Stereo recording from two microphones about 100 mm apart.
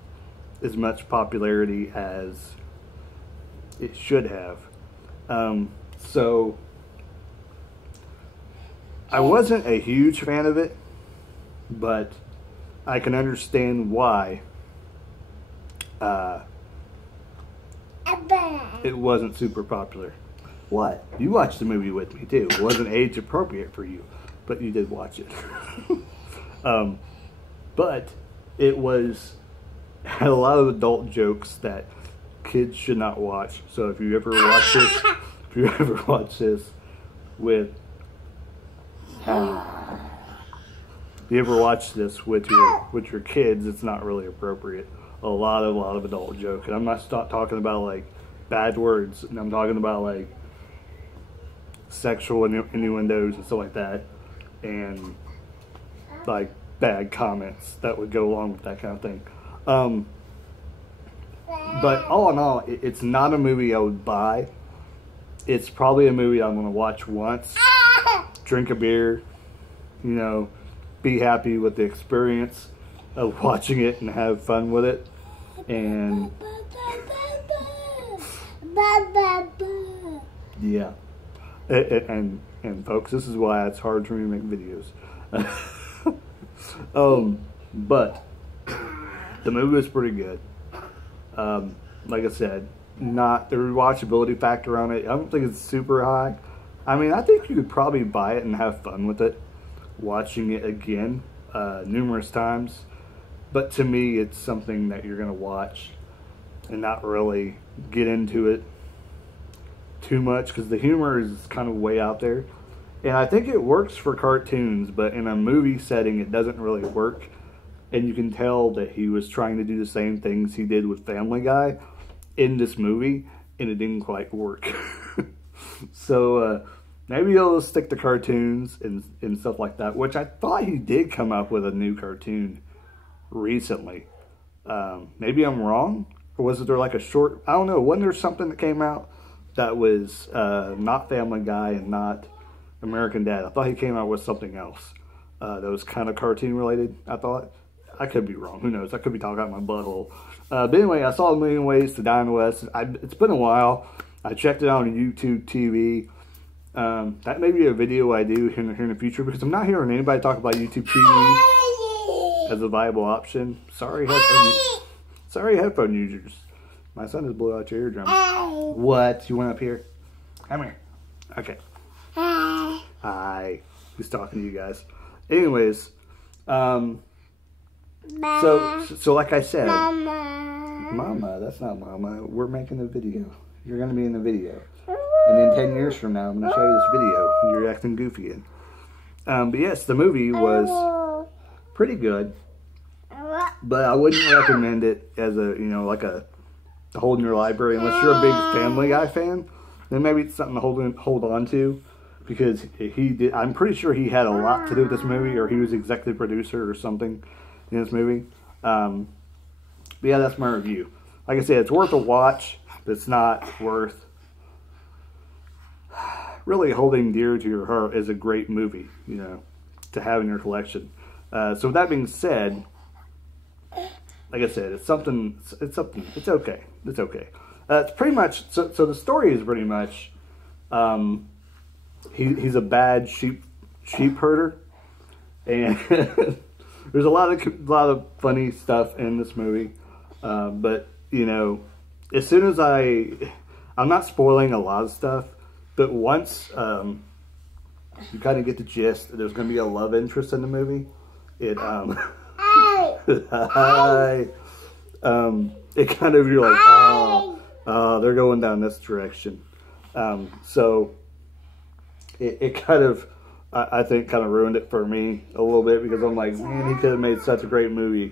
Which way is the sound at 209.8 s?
15° left (ahead or behind).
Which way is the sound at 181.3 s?
5° left (ahead or behind).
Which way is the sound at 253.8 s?
35° left (ahead or behind).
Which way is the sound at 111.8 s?
20° left (ahead or behind).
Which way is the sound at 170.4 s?
10° right (ahead or behind).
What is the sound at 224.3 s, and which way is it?
Speech, 20° left (ahead or behind).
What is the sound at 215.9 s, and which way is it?
Speech, 20° left (ahead or behind).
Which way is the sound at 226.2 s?
25° left (ahead or behind).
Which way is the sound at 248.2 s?
25° left (ahead or behind).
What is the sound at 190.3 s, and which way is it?
Speech, 5° left (ahead or behind).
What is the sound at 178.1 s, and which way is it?
A child's voice, 5° right (ahead or behind).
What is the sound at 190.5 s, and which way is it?
Speech, 15° left (ahead or behind).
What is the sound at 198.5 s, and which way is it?
Speech, 20° left (ahead or behind).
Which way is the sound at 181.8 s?
20° left (ahead or behind).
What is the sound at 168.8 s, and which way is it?
Speech, 10° left (ahead or behind).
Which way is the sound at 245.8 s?
30° left (ahead or behind).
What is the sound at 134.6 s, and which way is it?
Speech, 20° left (ahead or behind).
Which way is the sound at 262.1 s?
20° left (ahead or behind).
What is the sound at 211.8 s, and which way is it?
Speech, 5° right (ahead or behind).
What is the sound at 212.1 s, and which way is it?
Speech, 20° left (ahead or behind).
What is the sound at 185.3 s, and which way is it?
Speech, 5° left (ahead or behind).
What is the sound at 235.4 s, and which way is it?
Speech, 15° left (ahead or behind).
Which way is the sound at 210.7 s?
20° left (ahead or behind).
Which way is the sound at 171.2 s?
10° left (ahead or behind).